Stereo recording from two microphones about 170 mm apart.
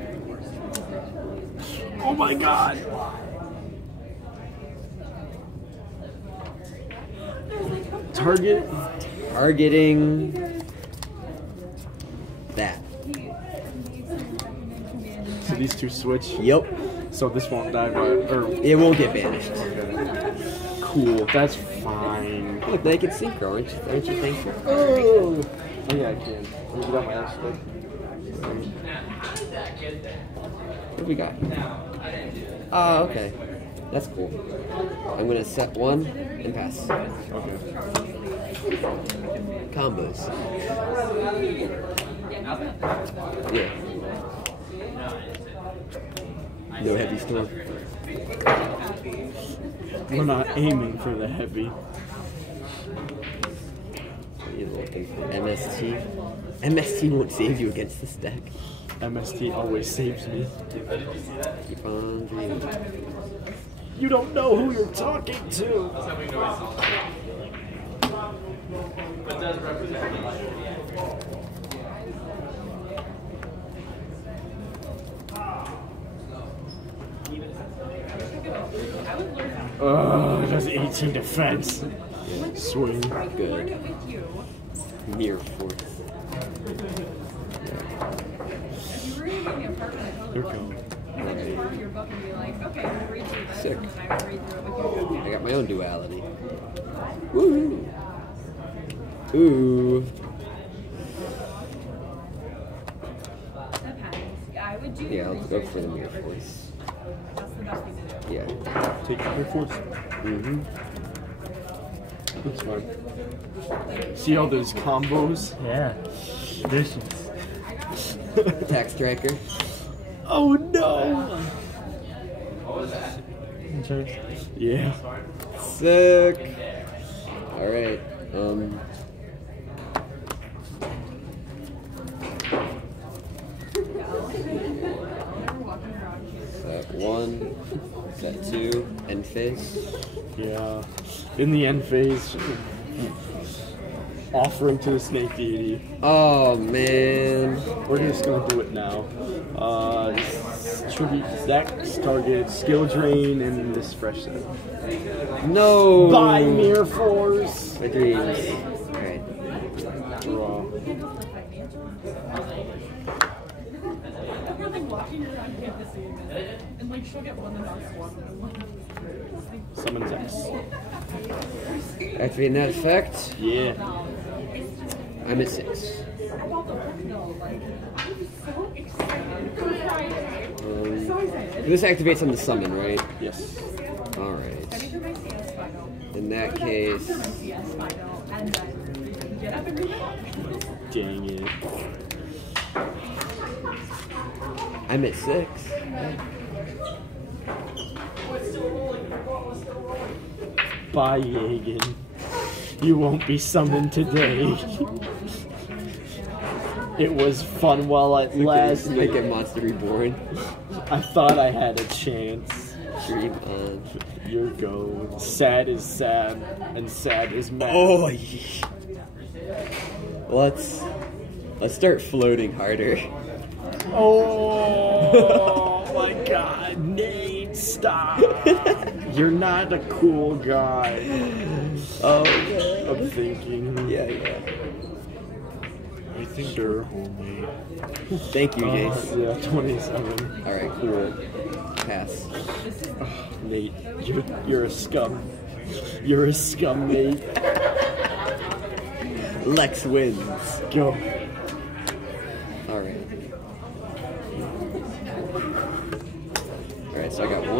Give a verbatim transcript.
Oh my god! Target. Targeting that. So these two switch? Yep. So this won't die, but or it won't get banished. Okay. Cool. That's fine. Look, they can synchro. Aren't you, aren't you thankful? Oh. Oh yeah, I can. Let me get out my ass stick. What do we got? Ah, uh, okay. That's cool. I'm gonna set one and pass. Okay. Combos. Yeah. No heavy storm. We're not aiming for the heavy. You're looking for M S T. M S T won't save you against this deck. M S T always saves me. Keep on dreaming. You don't know who you're talking to. Oh, that's eighteen defense. Yeah. Swing. Good. Near force. Here comes. Sick. I got my own duality. Woo! Ooh. Yeah, I'll go for the mirror force. That's the best thing to do. Yeah. Take the mirror force. Mm-hmm. That's fine. See all those combos? Yeah. Vicious. Tax tracker. Oh no! Yeah. Sick. Alright. Um. Set one, set two, end phase. Yeah. In the end phase. Offering to the snake deity. Oh man. We're just gonna do it now. Uh, tribute Dex, target, skill drain, and this fresh set. No! By Mirror Force! My dreams. Alright. Draw. Summons X. Activate that effect? Yeah. I'm at six. Um, this activates on the summon, right? Yes. Alright. In that case... Dang it. I'm at six. Bye, Yagan. You won't be summoned today. It was fun while it lasted. Make a Monster Reborn. I thought I had a chance. Dream on. Your go. Sad is sad, and sad is mad. Oh, yeah. Let's let's start floating harder. Oh my God, Nate, stop! You're not a cool guy. Oh, okay. I'm thinking. Yeah, yeah. I think sure. Homie. Thank you, Jason. Uh, yeah, twenty-seven. All right, cool. Pass. Oh, Nate, you're you're a scum. You're a scum, Nate. Lex wins. Go. All right. All right, so I got one.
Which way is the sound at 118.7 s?
40° left (ahead or behind).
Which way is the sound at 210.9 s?
35° right (ahead or behind).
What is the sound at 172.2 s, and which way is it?
Speech, 45° left (ahead or behind).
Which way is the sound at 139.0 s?
45° left (ahead or behind).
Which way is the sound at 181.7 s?
45° left (ahead or behind).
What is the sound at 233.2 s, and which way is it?
Speech, 35° right (ahead or behind).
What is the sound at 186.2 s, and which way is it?
Speech, 45° left (ahead or behind).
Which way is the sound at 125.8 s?
45° left (ahead or behind).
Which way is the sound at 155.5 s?
45° left (ahead or behind).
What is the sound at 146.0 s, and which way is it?
Mantra, 45° left (ahead or behind).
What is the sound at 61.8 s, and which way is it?
Speech, 45° left (ahead or behind).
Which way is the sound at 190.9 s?
35° right (ahead or behind).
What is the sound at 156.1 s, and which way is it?
Speech, 30° right (ahead or behind).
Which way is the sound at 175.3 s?
50° left (ahead or behind).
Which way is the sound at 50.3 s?
40° right (ahead or behind).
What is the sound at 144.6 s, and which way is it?
Speech, 35° right (ahead or behind).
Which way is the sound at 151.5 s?
35° right (ahead or behind).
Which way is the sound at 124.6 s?
40° right (ahead or behind).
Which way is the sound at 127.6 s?
45° left (ahead or behind).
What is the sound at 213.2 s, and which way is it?
Speech, 50° left (ahead or behind).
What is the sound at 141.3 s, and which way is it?
Speech, 40° right (ahead or behind).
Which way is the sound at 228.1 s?
50° left (ahead or behind).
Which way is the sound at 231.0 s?
50° left (ahead or behind).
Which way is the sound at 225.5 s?
35° right (ahead or behind).